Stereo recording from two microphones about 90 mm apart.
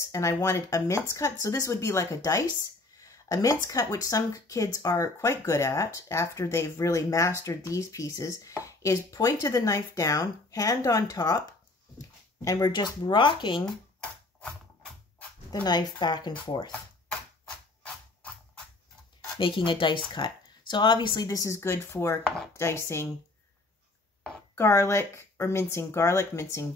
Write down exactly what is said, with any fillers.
and I wanted a mince cut. So this would be like a dice, a mince cut, which some kids are quite good at after they've really mastered these pieces, is point of the knife down, hand on top, and we're just rocking the knife back and forth, making a dice cut. So obviously this is good for dicing garlic or mincing garlic, mincing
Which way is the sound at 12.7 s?
55° left (ahead or behind).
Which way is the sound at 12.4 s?
40° left (ahead or behind).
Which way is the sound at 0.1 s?
35° left (ahead or behind).